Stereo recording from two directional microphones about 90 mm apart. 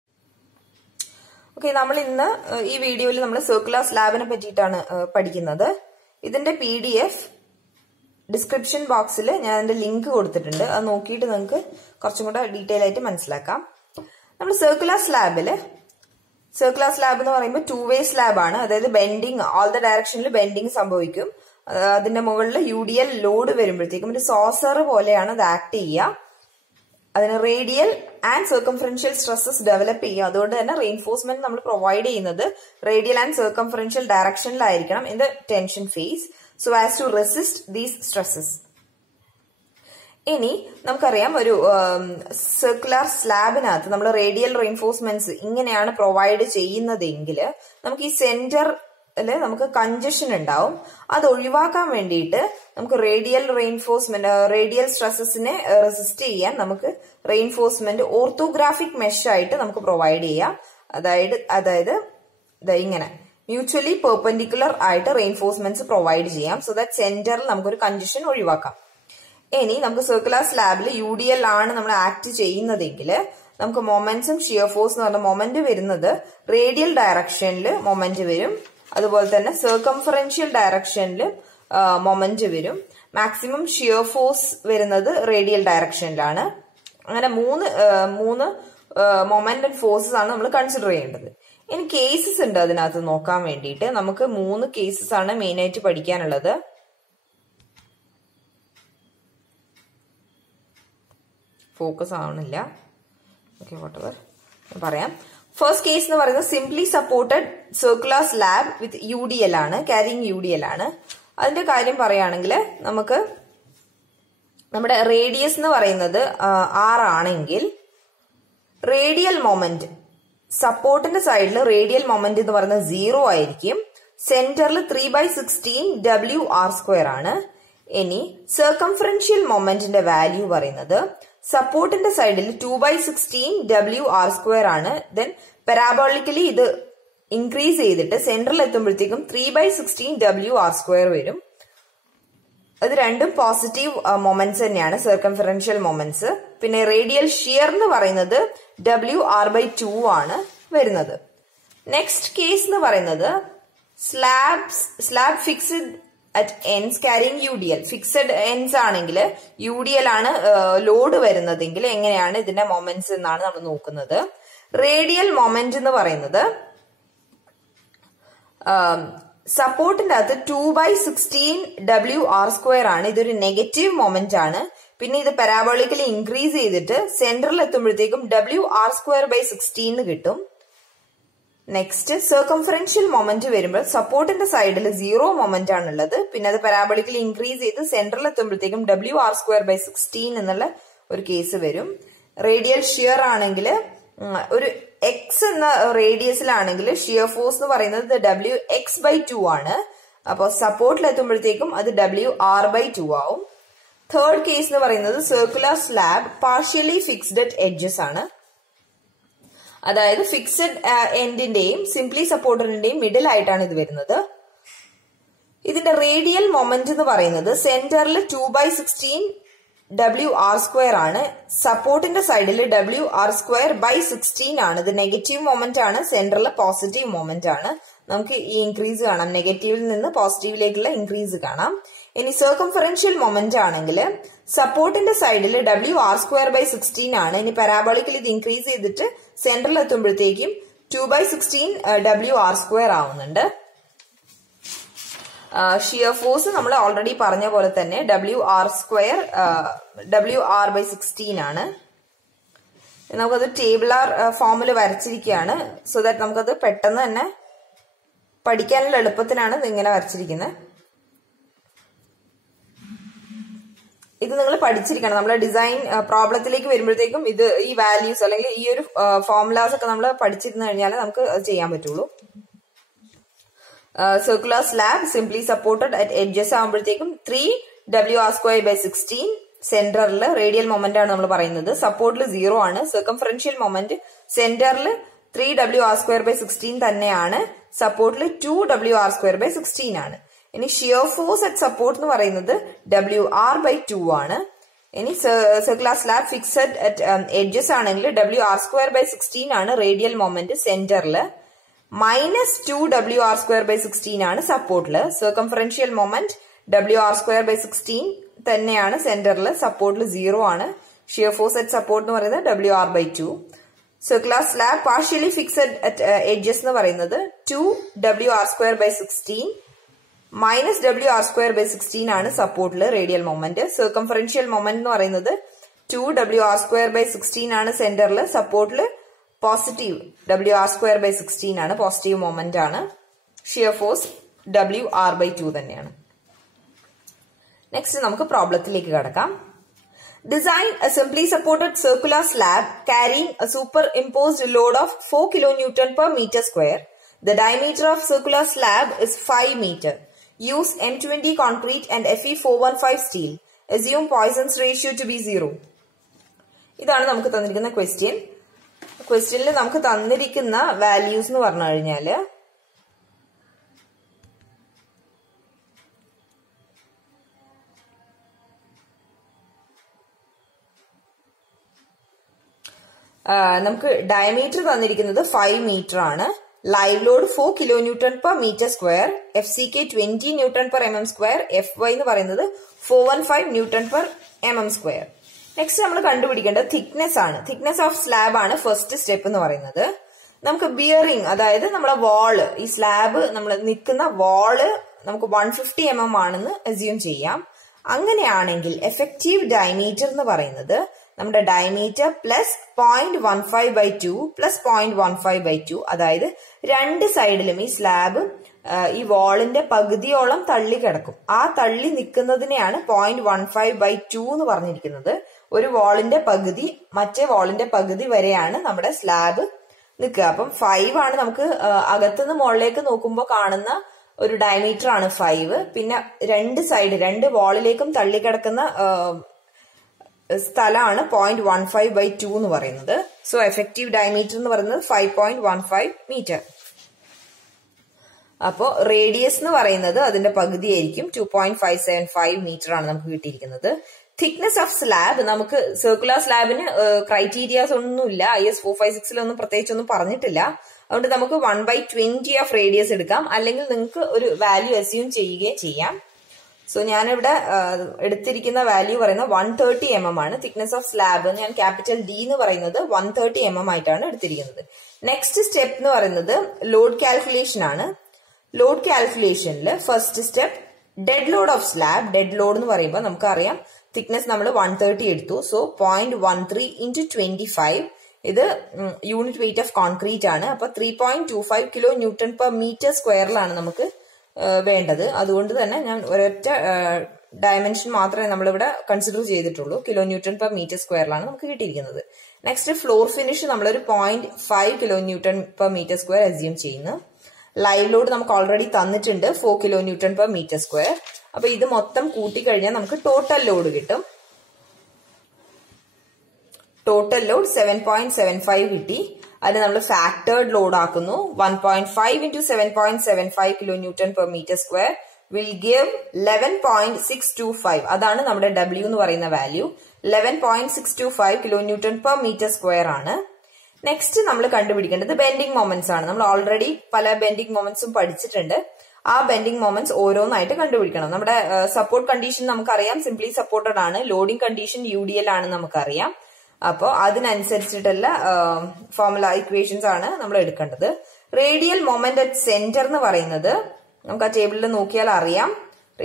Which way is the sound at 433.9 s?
35° left (ahead or behind).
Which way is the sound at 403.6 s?
30° left (ahead or behind).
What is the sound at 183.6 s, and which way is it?
A woman's voice, 10° left (ahead or behind).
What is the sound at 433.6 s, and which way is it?
A woman's voice, 20° left (ahead or behind).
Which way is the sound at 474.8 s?
40° left (ahead or behind).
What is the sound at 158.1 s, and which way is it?
A woman's voice, 15° left (ahead or behind).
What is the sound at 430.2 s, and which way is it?
A woman's voice, 30° left (ahead or behind).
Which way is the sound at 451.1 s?
30° left (ahead or behind).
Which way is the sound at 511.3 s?
Centre (ahead or behind).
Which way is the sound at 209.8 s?
45° left (ahead or behind).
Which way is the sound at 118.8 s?
25° left (ahead or behind).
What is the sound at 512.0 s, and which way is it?
A woman's voice, 15° left (ahead or behind).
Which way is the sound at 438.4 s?
35° left (ahead or behind).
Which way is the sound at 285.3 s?
25° left (ahead or behind).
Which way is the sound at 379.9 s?
40° left (ahead or behind).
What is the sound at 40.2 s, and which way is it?
A woman's voice, 25° left (ahead or behind).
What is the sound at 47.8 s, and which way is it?
A woman's voice, 25° left (ahead or behind).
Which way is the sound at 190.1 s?
25° left (ahead or behind).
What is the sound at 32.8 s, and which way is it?
A woman's voice, 20° left (ahead or behind).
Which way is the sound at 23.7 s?
25° left (ahead or behind).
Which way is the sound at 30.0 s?
20° left (ahead or behind).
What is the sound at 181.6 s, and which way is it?
A woman's voice, 25° left (ahead or behind).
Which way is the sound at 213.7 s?
35° left (ahead or behind).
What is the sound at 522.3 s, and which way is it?
A woman's voice, 30° left (ahead or behind).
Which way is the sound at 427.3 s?
30° left (ahead or behind).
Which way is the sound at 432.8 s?
10° left (ahead or behind).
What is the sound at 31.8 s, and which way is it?
Speech, 10° left (ahead or behind).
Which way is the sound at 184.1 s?
25° left (ahead or behind).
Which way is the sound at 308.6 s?
25° left (ahead or behind).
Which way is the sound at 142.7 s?
25° left (ahead or behind).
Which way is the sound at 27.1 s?
25° left (ahead or behind).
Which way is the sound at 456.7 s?
30° left (ahead or behind).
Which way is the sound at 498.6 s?
40° left (ahead or behind).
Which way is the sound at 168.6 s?
25° left (ahead or behind).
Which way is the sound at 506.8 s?
30° left (ahead or behind).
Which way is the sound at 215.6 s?
35° left (ahead or behind).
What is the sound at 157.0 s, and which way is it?
A woman's voice, 40° left (ahead or behind).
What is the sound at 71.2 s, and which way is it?
A woman's voice, 30° left (ahead or behind).